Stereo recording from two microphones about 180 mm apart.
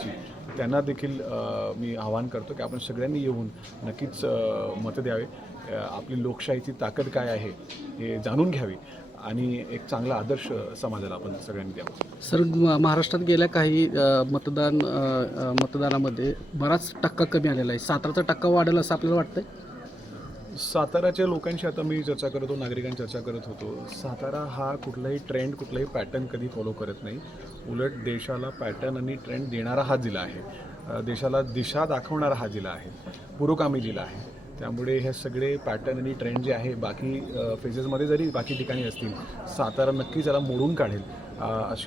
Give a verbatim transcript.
त्यांना देखील मी आवाहन करतो की आपण सगळ्यांनी येऊन नक्कीच मतं द्यावे, आपली लोकशाहीची ताकद काय आहे हे जाणून घ्यावी आणि एक चांगला आदर्श समाजाला आपण सगळ्यांनी द्यावा. सर, महाराष्ट्रात गेल्या काही मतदान मतदानामध्ये बराच टक्का कमी आलेला आहे. साताराचा टक्का वाढेल असं आपल्याला वाटतंय? साताराच्या लोकांशी आता मी चर्चा करत होतो, नागरिकांची चर्चा करत होतो. सातारा हा कुठलाही ट्रेंड कुठलाही पॅटर्न कधी फॉलो करत नाही. उलट देशाला पॅटर्न आणि ट्रेंड देणारा हा जिल्हा आहे, देशाला दिशा दाखवणारा हा जिल्हा आहे, पुरोगामी जिल्हा आहे. त्यामुळे हे सगळे पॅटर्न आणि ट्रेंड जे आहे बाकी फेजेसमध्ये जरी बाकी ठिकाणी असतील, सातारा नक्कीच त्याला मोडून काढेल अशी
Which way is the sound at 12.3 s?
25° left (ahead or behind).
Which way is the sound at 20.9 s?
5° right (ahead or behind).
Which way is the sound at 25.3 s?
5° right (ahead or behind).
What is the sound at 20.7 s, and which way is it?
Speech, 5° right (ahead or behind).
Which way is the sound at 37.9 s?
5° right (ahead or behind).